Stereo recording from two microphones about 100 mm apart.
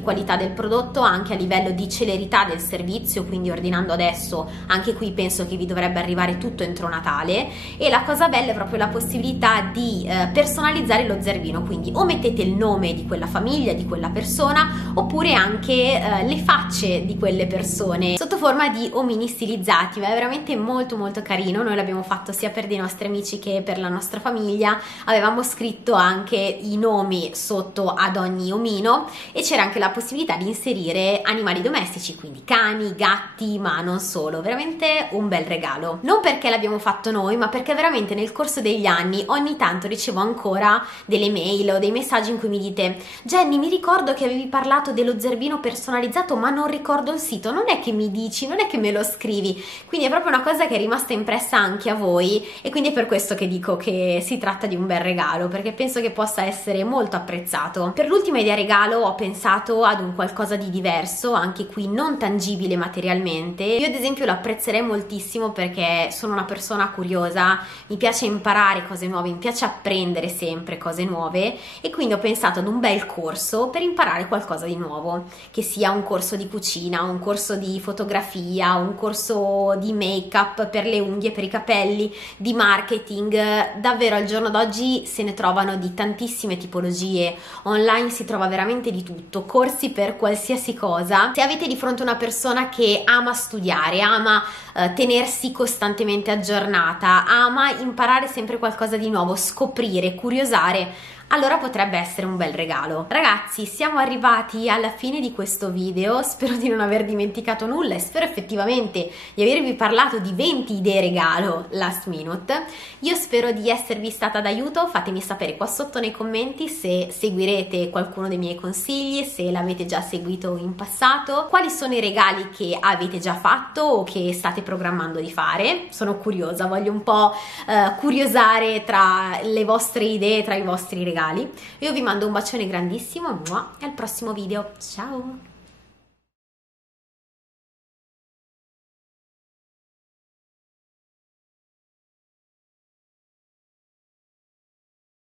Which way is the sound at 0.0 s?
Centre (ahead or behind).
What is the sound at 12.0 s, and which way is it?
A woman's voice, centre (ahead or behind).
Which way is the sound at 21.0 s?
Centre (ahead or behind).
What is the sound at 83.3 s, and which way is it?
A woman's voice, centre (ahead or behind).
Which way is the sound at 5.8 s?
Centre (ahead or behind).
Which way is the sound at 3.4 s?
Centre (ahead or behind).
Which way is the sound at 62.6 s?
5° right (ahead or behind).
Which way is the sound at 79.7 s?
Centre (ahead or behind).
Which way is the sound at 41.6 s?
Centre (ahead or behind).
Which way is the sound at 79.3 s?
15° left (ahead or behind).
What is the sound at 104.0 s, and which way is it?
Speech, centre (ahead or behind).